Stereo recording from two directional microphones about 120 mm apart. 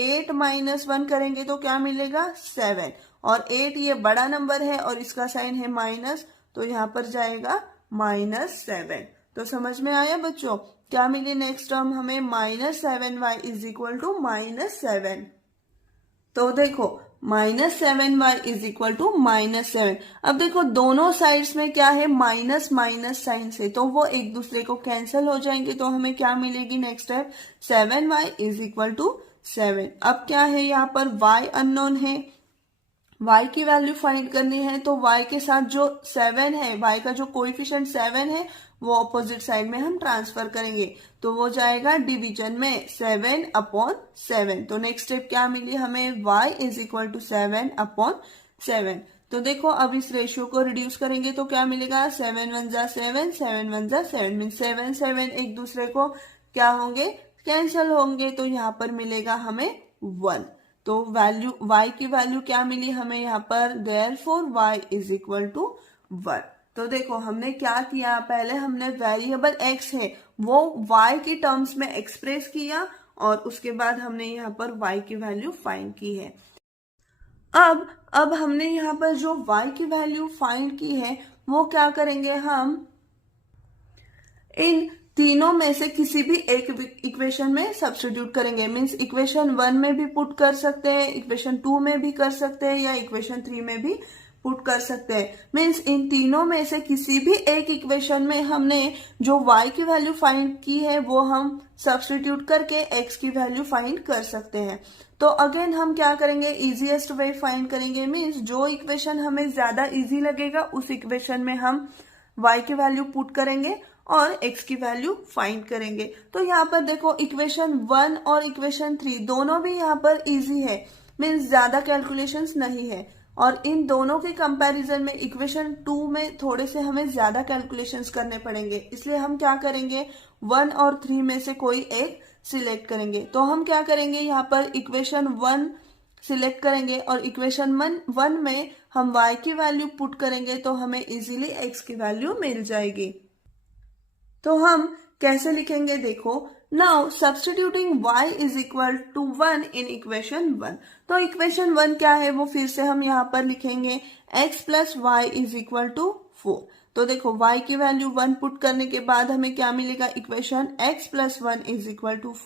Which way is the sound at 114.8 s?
Centre (ahead or behind).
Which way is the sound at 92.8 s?
30° right (ahead or behind).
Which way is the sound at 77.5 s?
Centre (ahead or behind).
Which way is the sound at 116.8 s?
40° right (ahead or behind).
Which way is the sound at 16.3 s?
25° right (ahead or behind).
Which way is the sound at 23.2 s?
30° right (ahead or behind).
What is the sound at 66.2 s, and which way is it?
A woman's voice, 20° right (ahead or behind).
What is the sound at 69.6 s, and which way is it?
A woman's voice, 30° right (ahead or behind).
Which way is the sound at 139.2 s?
35° right (ahead or behind).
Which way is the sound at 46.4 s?
30° right (ahead or behind).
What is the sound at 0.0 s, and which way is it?
Speech, 30° right (ahead or behind).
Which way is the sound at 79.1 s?
30° right (ahead or behind).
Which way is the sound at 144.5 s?
30° right (ahead or behind).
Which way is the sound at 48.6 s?
50° right (ahead or behind).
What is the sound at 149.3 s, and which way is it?
A woman's voice, 15° right (ahead or behind).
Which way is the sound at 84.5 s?
20° right (ahead or behind).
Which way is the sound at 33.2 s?
40° right (ahead or behind).